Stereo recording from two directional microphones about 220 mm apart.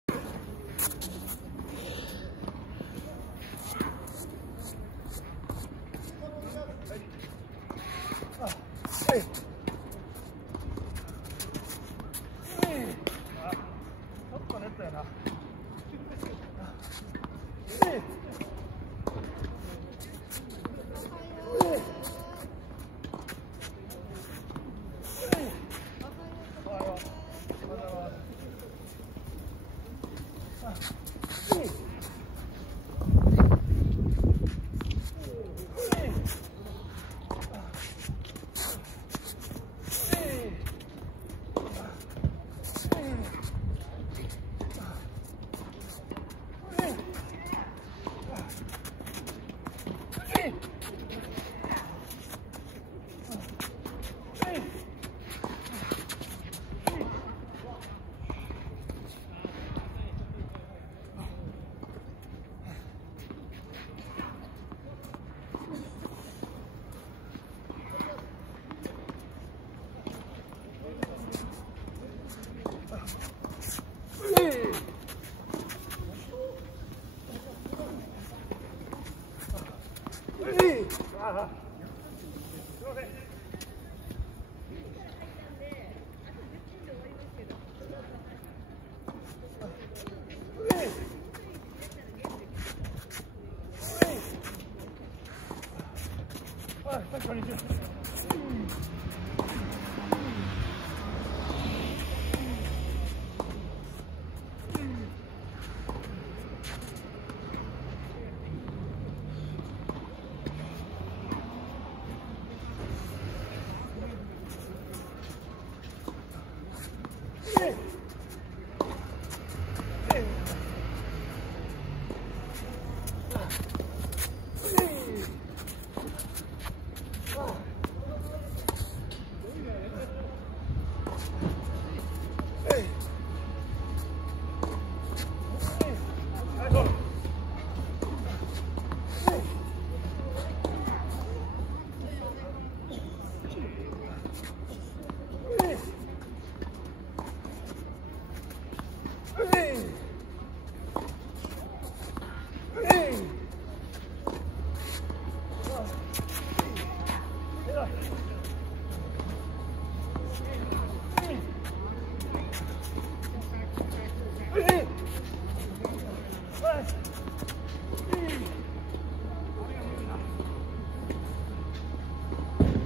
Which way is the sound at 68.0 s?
45° right (ahead or behind).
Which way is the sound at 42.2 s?
30° left (ahead or behind).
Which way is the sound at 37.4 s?
15° left (ahead or behind).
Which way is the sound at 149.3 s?
15° left (ahead or behind).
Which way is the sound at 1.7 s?
30° left (ahead or behind).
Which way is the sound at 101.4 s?
25° left (ahead or behind).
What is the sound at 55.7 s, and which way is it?
Run, 45° right (ahead or behind).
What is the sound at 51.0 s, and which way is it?
Shuffle, 45° right (ahead or behind).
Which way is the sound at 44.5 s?
15° left (ahead or behind).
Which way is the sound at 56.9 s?
Centre (ahead or behind).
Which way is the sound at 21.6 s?
15° left (ahead or behind).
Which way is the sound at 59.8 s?
45° right (ahead or behind).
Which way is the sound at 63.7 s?
45° right (ahead or behind).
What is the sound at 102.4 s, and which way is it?
Music, 30° left (ahead or behind).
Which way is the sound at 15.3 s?
45° right (ahead or behind).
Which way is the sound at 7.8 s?
45° right (ahead or behind).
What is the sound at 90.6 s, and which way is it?
Basketball bounce, 15° left (ahead or behind).